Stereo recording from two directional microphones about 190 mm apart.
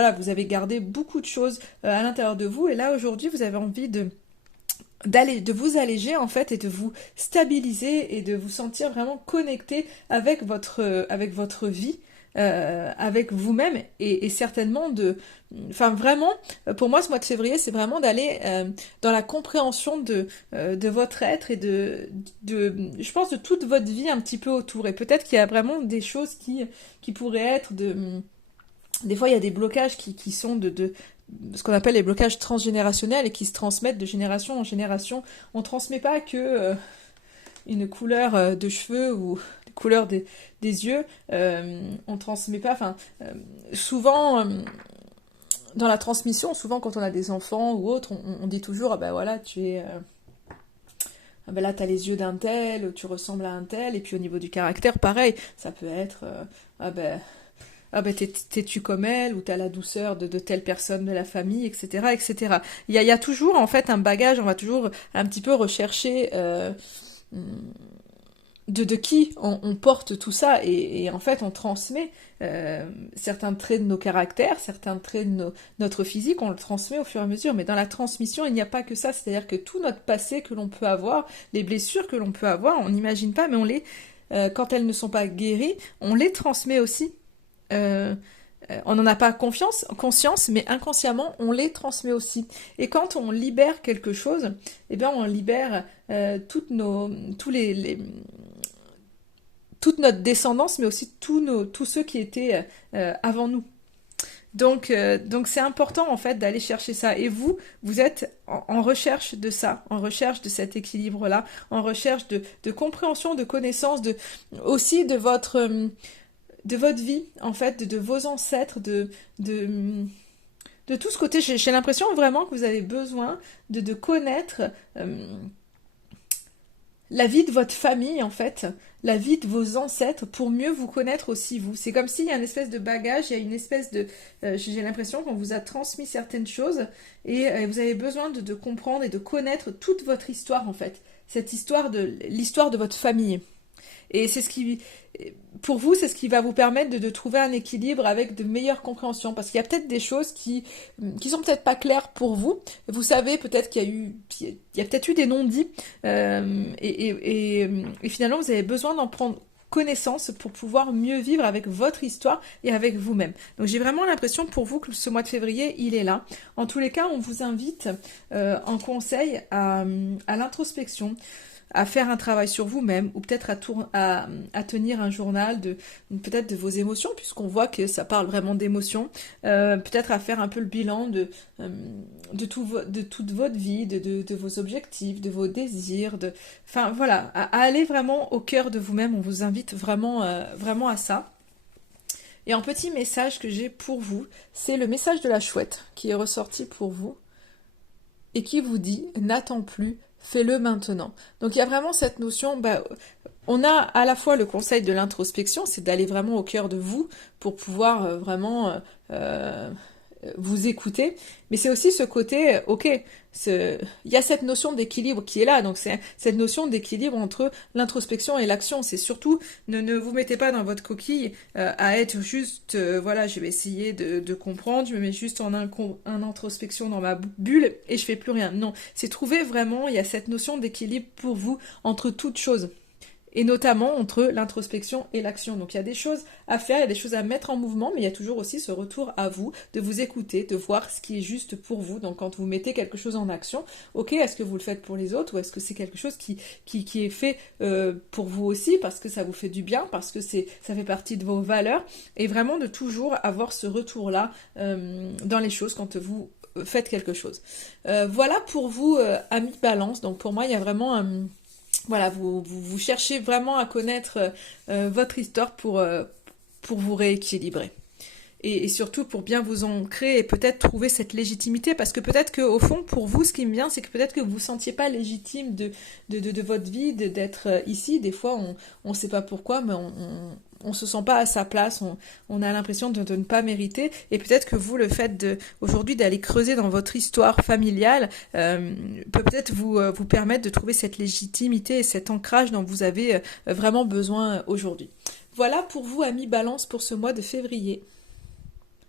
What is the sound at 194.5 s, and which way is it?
Speech, 25° left (ahead or behind).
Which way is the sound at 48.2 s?
20° left (ahead or behind).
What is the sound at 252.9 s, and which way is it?
Speech, 45° left (ahead or behind).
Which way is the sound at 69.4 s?
20° left (ahead or behind).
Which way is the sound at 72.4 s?
50° left (ahead or behind).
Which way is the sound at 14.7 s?
30° left (ahead or behind).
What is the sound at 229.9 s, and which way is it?
Speech, 45° left (ahead or behind).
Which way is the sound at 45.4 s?
30° left (ahead or behind).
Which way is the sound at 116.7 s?
40° left (ahead or behind).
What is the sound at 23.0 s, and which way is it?
Speech, 35° left (ahead or behind).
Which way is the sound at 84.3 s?
30° left (ahead or behind).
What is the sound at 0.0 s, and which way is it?
Speech, 35° left (ahead or behind).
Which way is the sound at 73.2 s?
35° left (ahead or behind).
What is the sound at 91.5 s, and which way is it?
Speech, 25° left (ahead or behind).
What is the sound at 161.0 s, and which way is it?
Speech, 35° left (ahead or behind).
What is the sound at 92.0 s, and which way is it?
Speech, 25° left (ahead or behind).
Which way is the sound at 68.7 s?
35° left (ahead or behind).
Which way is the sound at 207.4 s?
30° left (ahead or behind).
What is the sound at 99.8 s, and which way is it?
Speech, 35° left (ahead or behind).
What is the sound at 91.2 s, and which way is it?
Speech, 15° left (ahead or behind).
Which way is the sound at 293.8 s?
25° left (ahead or behind).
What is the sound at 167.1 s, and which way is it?
Speech, 35° left (ahead or behind).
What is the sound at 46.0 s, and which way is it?
Speech, 20° left (ahead or behind).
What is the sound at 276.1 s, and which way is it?
Speech, 35° left (ahead or behind).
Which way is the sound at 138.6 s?
45° left (ahead or behind).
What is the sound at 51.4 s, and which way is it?
Speech, 35° left (ahead or behind).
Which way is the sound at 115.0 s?
25° left (ahead or behind).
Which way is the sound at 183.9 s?
35° left (ahead or behind).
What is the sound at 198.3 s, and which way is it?
Speech, 25° left (ahead or behind).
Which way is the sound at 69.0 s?
35° left (ahead or behind).